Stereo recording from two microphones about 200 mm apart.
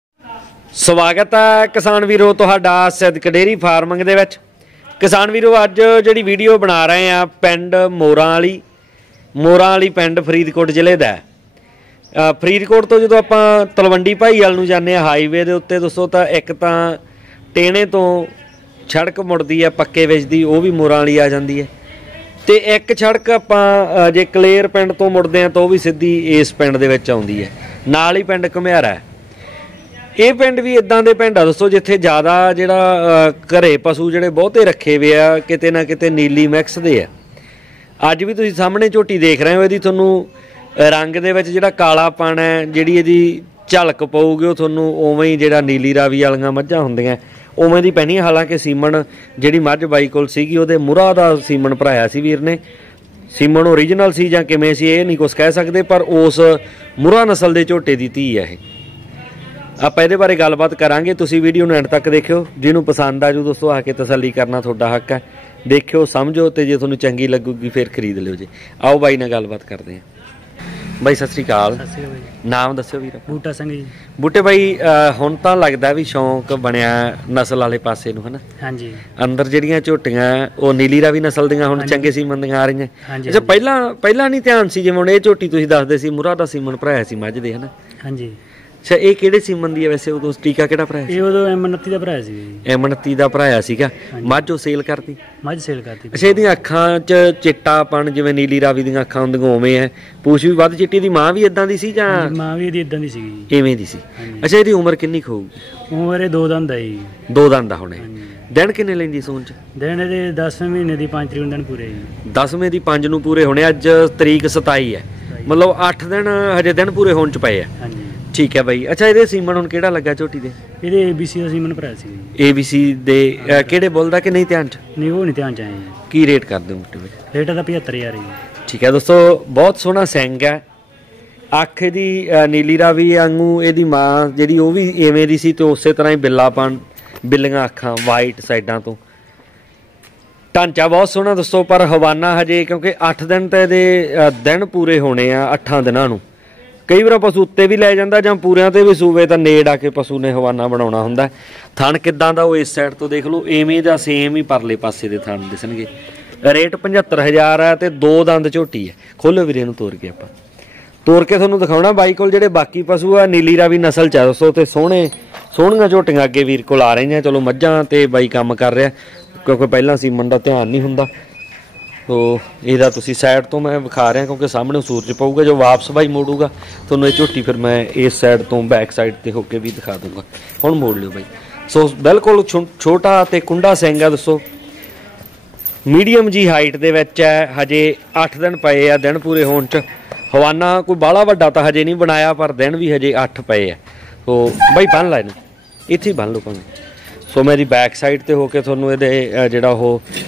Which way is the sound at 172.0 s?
5° left (ahead or behind).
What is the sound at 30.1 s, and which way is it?
A man's voice, 5° left (ahead or behind).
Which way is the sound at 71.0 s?
Centre (ahead or behind).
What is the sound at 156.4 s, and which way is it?
A man's voice, 10° left (ahead or behind).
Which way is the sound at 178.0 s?
10° right (ahead or behind).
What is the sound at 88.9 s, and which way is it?
Speech, centre (ahead or behind).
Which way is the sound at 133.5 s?
15° left (ahead or behind).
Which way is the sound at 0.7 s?
Centre (ahead or behind).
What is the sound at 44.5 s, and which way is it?
Speech, centre (ahead or behind).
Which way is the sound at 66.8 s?
5° left (ahead or behind).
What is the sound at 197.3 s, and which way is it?
A man's voice, centre (ahead or behind).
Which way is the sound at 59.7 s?
5° left (ahead or behind).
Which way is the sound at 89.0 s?
5° left (ahead or behind).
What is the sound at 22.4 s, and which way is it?
A man's voice, 5° left (ahead or behind).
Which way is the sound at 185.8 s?
5° left (ahead or behind).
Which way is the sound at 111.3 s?
Centre (ahead or behind).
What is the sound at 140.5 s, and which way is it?
A man's voice, 5° left (ahead or behind).